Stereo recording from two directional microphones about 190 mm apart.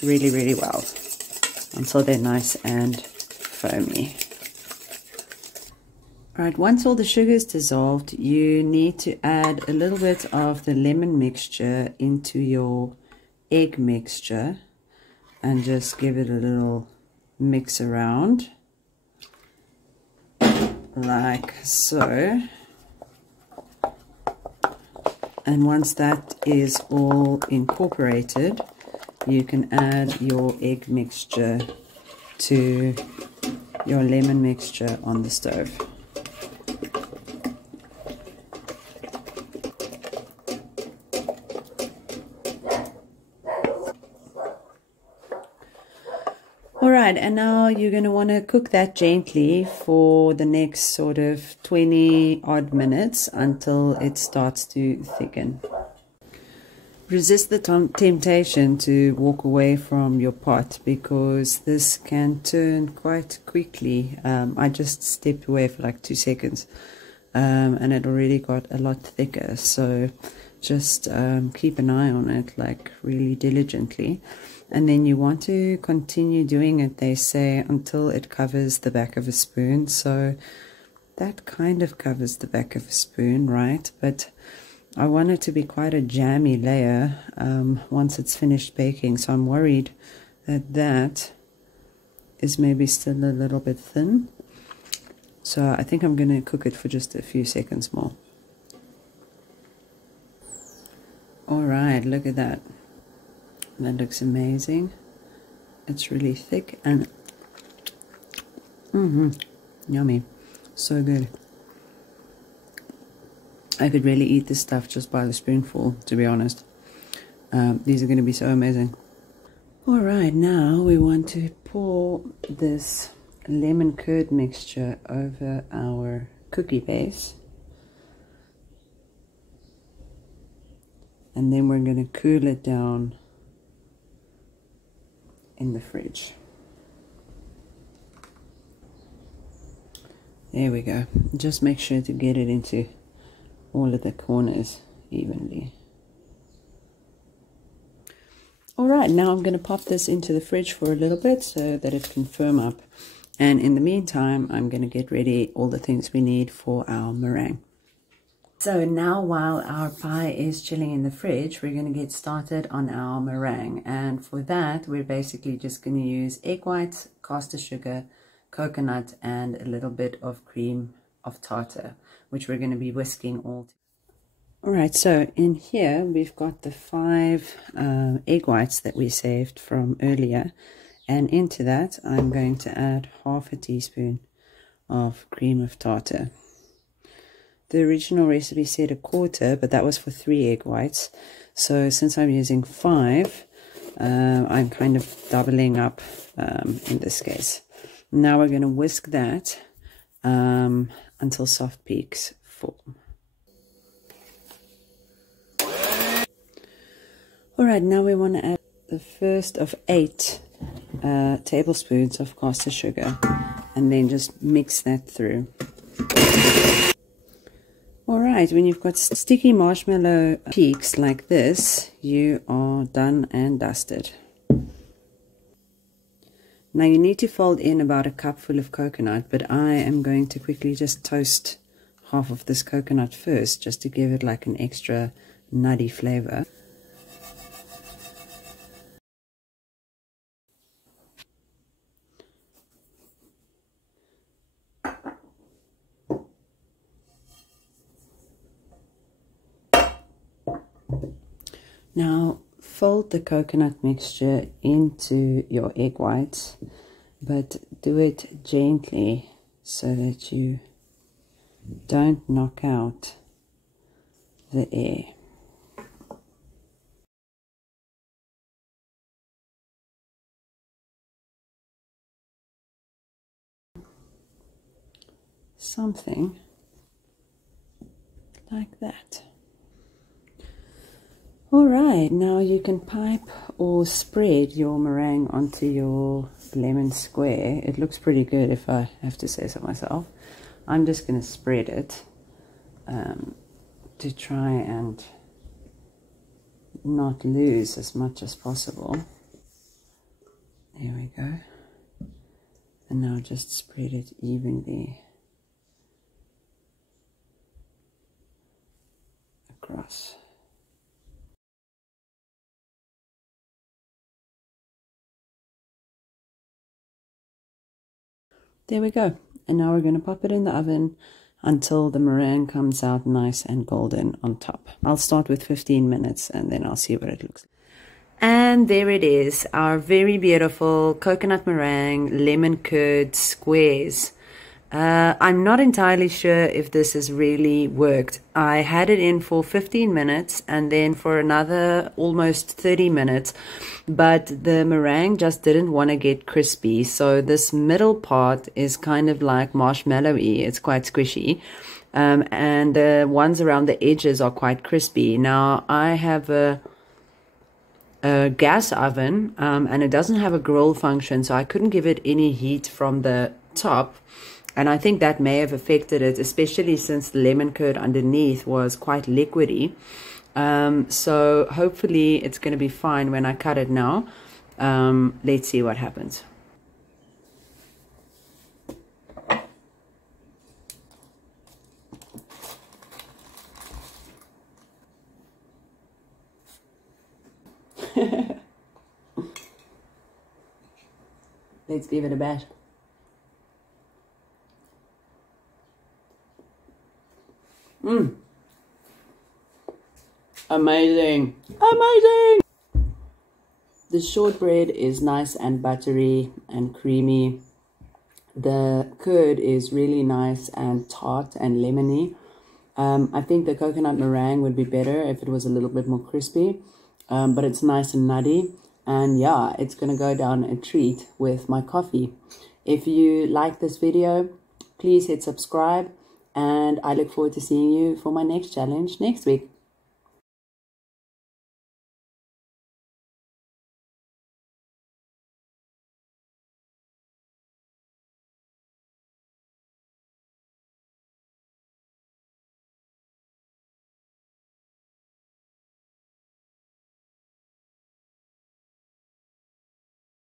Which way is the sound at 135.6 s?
15° left (ahead or behind).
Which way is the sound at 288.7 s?
30° left (ahead or behind).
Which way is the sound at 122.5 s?
15° left (ahead or behind).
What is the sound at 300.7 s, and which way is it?
Speech, 15° left (ahead or behind).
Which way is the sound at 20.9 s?
60° left (ahead or behind).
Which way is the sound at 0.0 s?
Centre (ahead or behind).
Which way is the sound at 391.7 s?
Centre (ahead or behind).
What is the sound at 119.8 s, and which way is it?
Speech, 55° left (ahead or behind).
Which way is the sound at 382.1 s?
15° right (ahead or behind).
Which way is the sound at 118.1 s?
55° left (ahead or behind).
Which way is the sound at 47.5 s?
45° left (ahead or behind).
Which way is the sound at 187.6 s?
50° left (ahead or behind).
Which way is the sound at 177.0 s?
50° left (ahead or behind).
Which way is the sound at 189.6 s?
45° left (ahead or behind).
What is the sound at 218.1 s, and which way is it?
Speech, 40° left (ahead or behind).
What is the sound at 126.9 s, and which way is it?
Speech, 30° left (ahead or behind).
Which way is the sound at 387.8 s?
Centre (ahead or behind).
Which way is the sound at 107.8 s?
50° left (ahead or behind).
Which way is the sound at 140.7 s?
50° left (ahead or behind).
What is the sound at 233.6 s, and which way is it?
Speech, 50° left (ahead or behind).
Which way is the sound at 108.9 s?
55° left (ahead or behind).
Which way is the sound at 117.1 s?
55° left (ahead or behind).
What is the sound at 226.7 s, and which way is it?
Speech, 40° left (ahead or behind).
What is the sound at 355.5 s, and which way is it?
Speech, centre (ahead or behind).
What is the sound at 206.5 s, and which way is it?
Wheeze, 50° left (ahead or behind).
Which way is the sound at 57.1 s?
50° left (ahead or behind).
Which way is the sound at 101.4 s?
55° left (ahead or behind).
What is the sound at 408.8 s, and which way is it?
Speech, centre (ahead or behind).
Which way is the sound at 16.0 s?
55° left (ahead or behind).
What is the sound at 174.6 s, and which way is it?
Speech, 40° left (ahead or behind).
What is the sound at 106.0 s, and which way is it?
Speech, 55° left (ahead or behind).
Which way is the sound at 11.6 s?
50° left (ahead or behind).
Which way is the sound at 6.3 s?
60° left (ahead or behind).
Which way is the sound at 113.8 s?
50° left (ahead or behind).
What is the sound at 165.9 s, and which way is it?
Speech, 15° right (ahead or behind).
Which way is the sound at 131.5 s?
35° left (ahead or behind).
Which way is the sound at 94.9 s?
50° left (ahead or behind).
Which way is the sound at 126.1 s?
15° left (ahead or behind).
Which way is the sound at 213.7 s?
40° left (ahead or behind).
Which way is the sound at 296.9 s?
15° left (ahead or behind).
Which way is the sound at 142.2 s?
35° left (ahead or behind).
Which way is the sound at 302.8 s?
15° left (ahead or behind).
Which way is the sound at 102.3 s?
55° left (ahead or behind).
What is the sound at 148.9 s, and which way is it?
Speech, 30° left (ahead or behind).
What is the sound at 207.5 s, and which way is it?
Speech, 50° left (ahead or behind).